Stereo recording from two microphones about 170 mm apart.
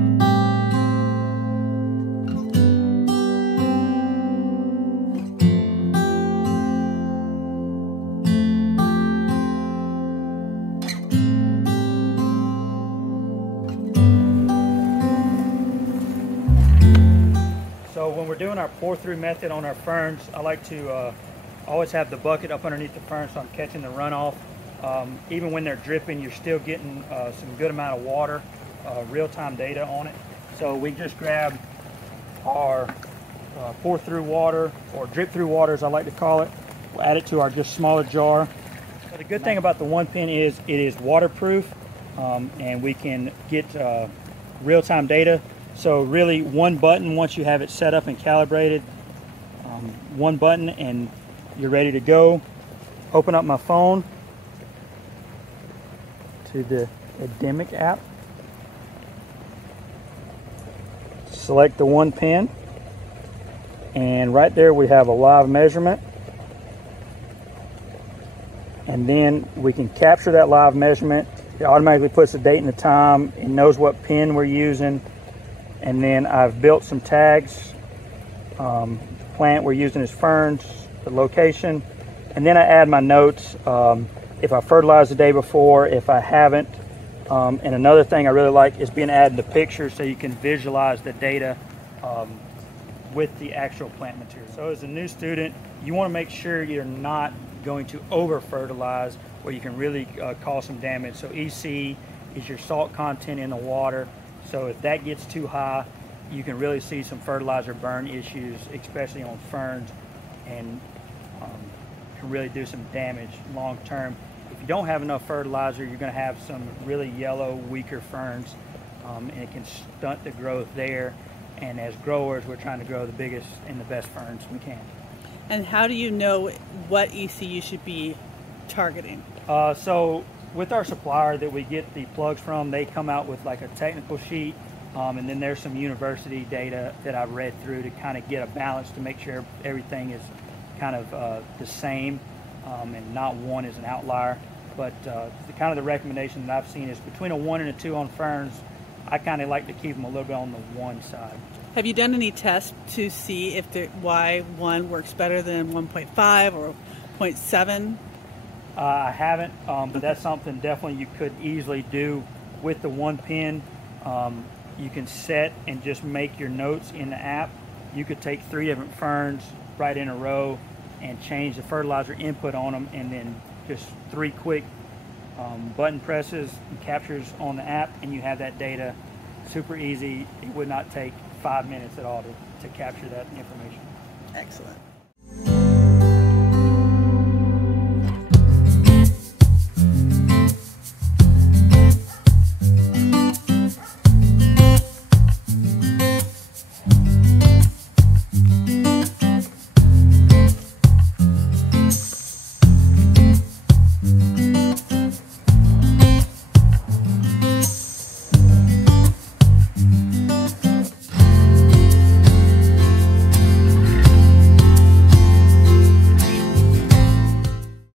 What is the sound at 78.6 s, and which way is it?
Speech, 15° right (ahead or behind).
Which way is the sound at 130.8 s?
5° right (ahead or behind).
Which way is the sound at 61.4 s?
25° right (ahead or behind).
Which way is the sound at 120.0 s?
5° right (ahead or behind).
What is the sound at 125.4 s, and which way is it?
Speech, 35° left (ahead or behind).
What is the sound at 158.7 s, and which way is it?
A man's voice, 10° right (ahead or behind).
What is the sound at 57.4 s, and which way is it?
Speech, 25° right (ahead or behind).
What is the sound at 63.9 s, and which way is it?
Speech, 30° right (ahead or behind).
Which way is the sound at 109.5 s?
5° right (ahead or behind).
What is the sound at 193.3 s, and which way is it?
Music, centre (ahead or behind).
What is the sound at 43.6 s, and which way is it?
Speech, 50° right (ahead or behind).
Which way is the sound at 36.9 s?
30° right (ahead or behind).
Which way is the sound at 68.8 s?
25° right (ahead or behind).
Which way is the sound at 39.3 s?
10° right (ahead or behind).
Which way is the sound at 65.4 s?
20° right (ahead or behind).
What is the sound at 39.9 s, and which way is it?
Speech, 30° right (ahead or behind).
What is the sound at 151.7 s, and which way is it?
Speech, 35° left (ahead or behind).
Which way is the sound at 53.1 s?
20° right (ahead or behind).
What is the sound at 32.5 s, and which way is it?
Speech, 5° right (ahead or behind).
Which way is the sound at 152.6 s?
40° left (ahead or behind).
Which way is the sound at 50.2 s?
40° right (ahead or behind).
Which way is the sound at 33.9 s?
Centre (ahead or behind).